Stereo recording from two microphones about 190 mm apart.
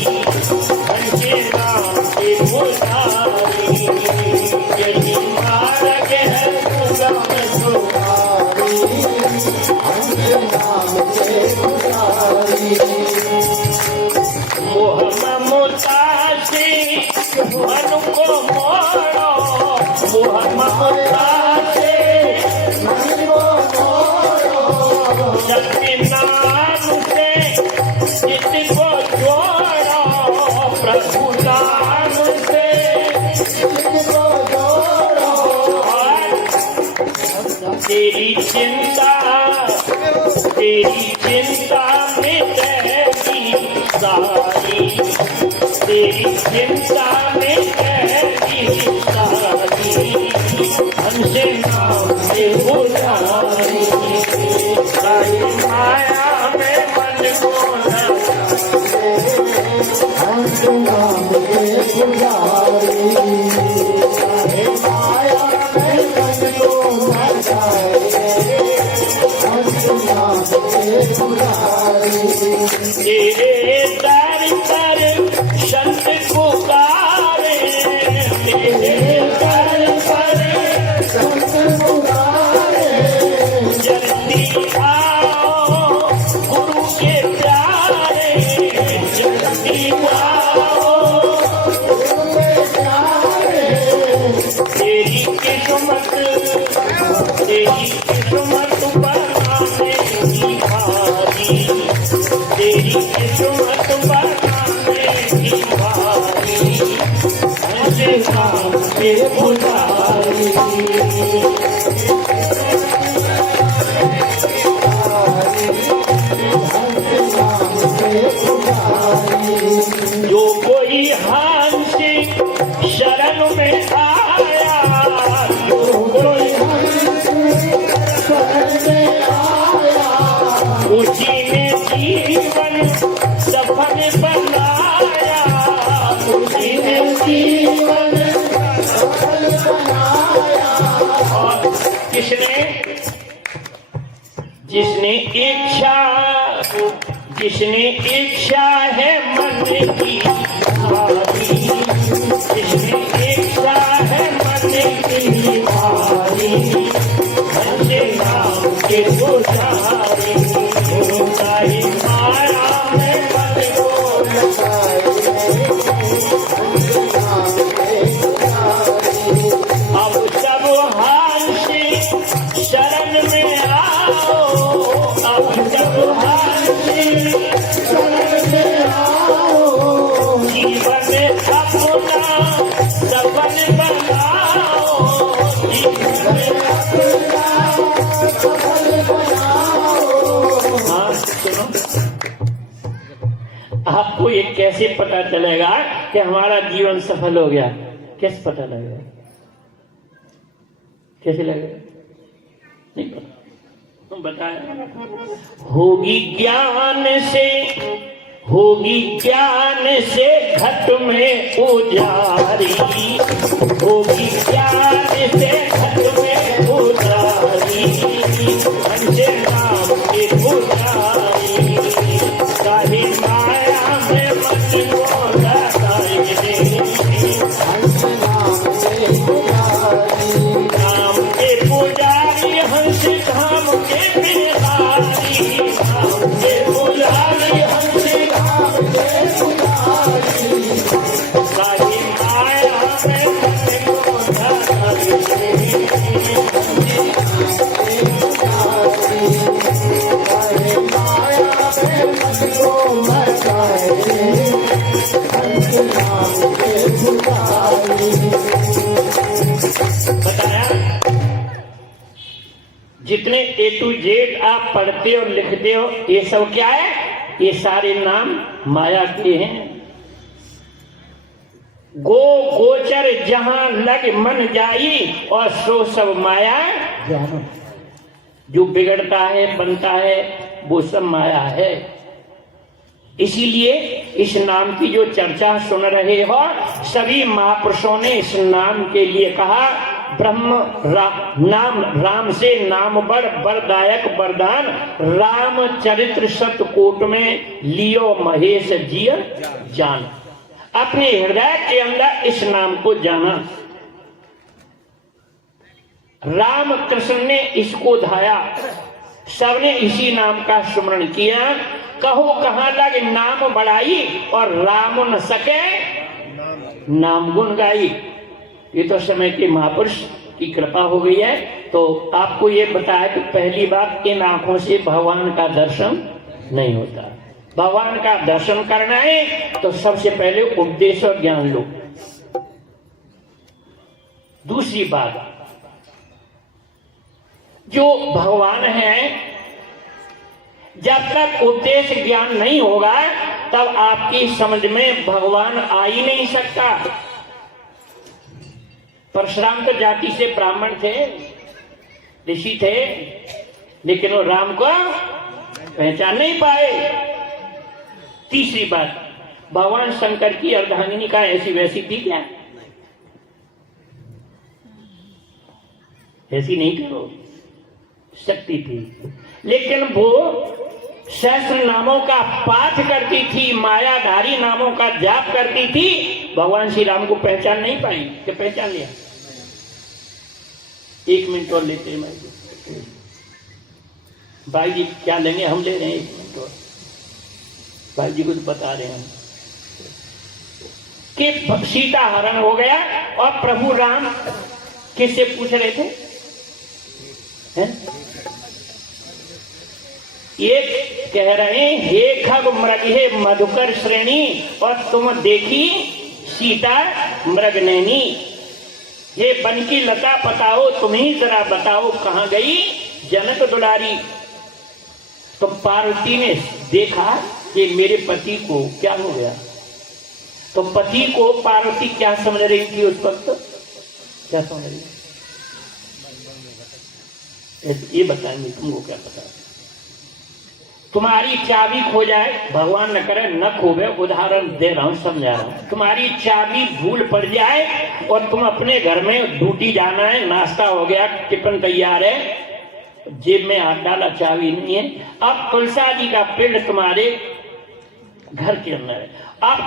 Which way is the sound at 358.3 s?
35° right (ahead or behind).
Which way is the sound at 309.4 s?
35° right (ahead or behind).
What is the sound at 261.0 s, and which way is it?
Music, 30° left (ahead or behind).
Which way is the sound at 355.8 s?
35° right (ahead or behind).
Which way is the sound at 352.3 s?
30° right (ahead or behind).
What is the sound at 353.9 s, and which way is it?
Speech, 35° right (ahead or behind).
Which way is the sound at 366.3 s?
35° right (ahead or behind).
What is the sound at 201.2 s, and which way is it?
A man's voice, 35° right (ahead or behind).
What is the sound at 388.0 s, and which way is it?
A woman's voice, 40° right (ahead or behind).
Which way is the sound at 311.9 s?
35° right (ahead or behind).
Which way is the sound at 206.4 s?
35° right (ahead or behind).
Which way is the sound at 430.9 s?
35° right (ahead or behind).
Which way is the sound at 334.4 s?
35° right (ahead or behind).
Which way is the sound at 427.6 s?
40° right (ahead or behind).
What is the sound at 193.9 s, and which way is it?
A man's voice, 35° right (ahead or behind).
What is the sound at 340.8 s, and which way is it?
Speech, 35° right (ahead or behind).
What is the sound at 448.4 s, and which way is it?
A man's voice, 35° right (ahead or behind).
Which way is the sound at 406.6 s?
35° right (ahead or behind).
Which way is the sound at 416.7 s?
35° right (ahead or behind).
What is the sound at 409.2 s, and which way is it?
A man's voice, 35° right (ahead or behind).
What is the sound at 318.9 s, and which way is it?
A man's voice, 35° right (ahead or behind).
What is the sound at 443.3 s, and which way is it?
A man's voice, 35° right (ahead or behind).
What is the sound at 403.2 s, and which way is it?
A man's voice, 35° right (ahead or behind).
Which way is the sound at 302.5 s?
35° right (ahead or behind).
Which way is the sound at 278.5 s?
35° right (ahead or behind).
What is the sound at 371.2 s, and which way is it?
A man's voice, 30° right (ahead or behind).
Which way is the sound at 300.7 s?
35° right (ahead or behind).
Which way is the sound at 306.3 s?
35° right (ahead or behind).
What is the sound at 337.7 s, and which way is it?
Speech, 35° right (ahead or behind).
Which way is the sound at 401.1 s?
35° right (ahead or behind).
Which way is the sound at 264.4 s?
35° right (ahead or behind).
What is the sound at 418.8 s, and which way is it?
A man's voice, 35° right (ahead or behind).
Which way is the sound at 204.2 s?
35° right (ahead or behind).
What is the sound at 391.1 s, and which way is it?
A woman's voice, 35° right (ahead or behind).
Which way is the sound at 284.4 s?
35° right (ahead or behind).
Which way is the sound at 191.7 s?
45° left (ahead or behind).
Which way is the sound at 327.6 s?
35° right (ahead or behind).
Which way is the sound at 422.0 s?
35° right (ahead or behind).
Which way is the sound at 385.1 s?
35° right (ahead or behind).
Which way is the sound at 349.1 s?
35° right (ahead or behind).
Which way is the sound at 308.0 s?
35° right (ahead or behind).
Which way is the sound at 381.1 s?
35° right (ahead or behind).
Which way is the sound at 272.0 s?
35° right (ahead or behind).